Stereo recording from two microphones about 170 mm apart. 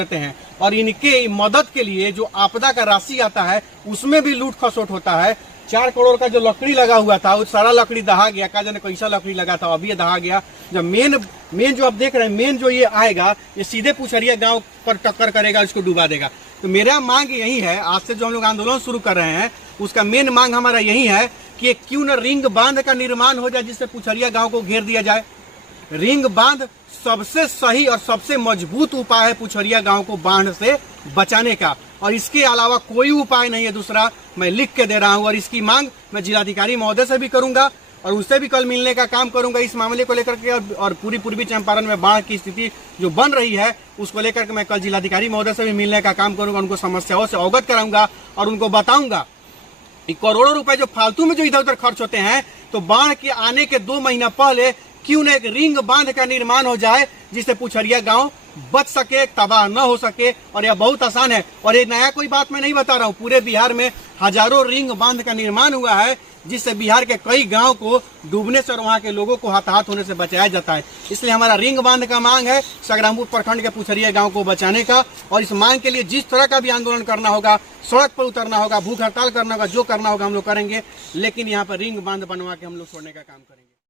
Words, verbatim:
देते हैं और इनके मदद के लिए जो आपदा का राशि आता है उसमें भी लूट खसोट होता है। चार करोड़ का जो लकड़ी लगा हुआ था वो सारा लकड़ी दहा गया, का जाने कैसा लकड़ी लगा था, अभी दहा गया। जब मेन मेन जो आप देख रहे हैं मेन जो ये आएगा ये सीधे पुछरिया गांव पर टक्कर करेगा, इसको डुबा देगा। तो मेरा मांग यही है, आज से जो हम लोग आंदोलन शुरू कर रहे हैं उसका मेन मांग हमारा यही है कि क्यों न रिंग बांध का निर्माण हो जाए जिससे पुछरिया गांव को घेर दिया जाए। रिंग बांध सबसे सही और सबसे मजबूत उपाय है पुछरिया गांव को बाढ़ से बचाने का, और इसके अलावा कोई उपाय नहीं है दूसरा। मैं लिख के दे रहा हूं और इसकी मांग मैं जिलाधिकारी महोदय से भी करूंगा और उससे भी कल मिलने का काम करूंगा इस मामले को लेकर के। और पूरी पूर्वी चंपारण में बाढ़ की स्थिति जो बन रही है उसको लेकर के मैं कल जिलाधिकारी महोदय से भी मिलने का काम करूंगा, उनको समस्याओं से अवगत कराऊंगा और उनको बताऊंगा कि करोड़ों रुपए जो फालतू में जो इधर उधर खर्च होते हैं तो बाढ़ के आने के दो महीना पहले क्यों न एक रिंग बांध का निर्माण हो जाए जिससे पुछरिया गांव बच सके, तबाह न हो सके। और यह बहुत आसान है और ये नया कोई बात मैं नहीं बता रहा हूँ। पूरे बिहार में हजारों रिंग बांध का निर्माण हुआ है जिससे बिहार के कई गांव को डूबने से और वहां के लोगों को हताहत होने से बचाया जाता है। इसलिए हमारा रिंग बांध का मांग है संग्रामपुर प्रखंड के पुछरिया गांव को बचाने का, और इस मांग के लिए जिस तरह का भी आंदोलन करना होगा, सड़क पर उतरना होगा, भूख हड़ताल करना होगा, जो करना होगा हम लोग करेंगे, लेकिन यहाँ पर रिंग बांध बनवा के हम लोग छोड़ने का काम करेंगे।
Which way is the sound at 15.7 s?
45° left (ahead or behind).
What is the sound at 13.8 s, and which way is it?
Speech, 50° left (ahead or behind).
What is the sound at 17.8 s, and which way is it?
Speech, 30° left (ahead or behind).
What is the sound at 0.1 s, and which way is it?
A man's voice, 30° left (ahead or behind).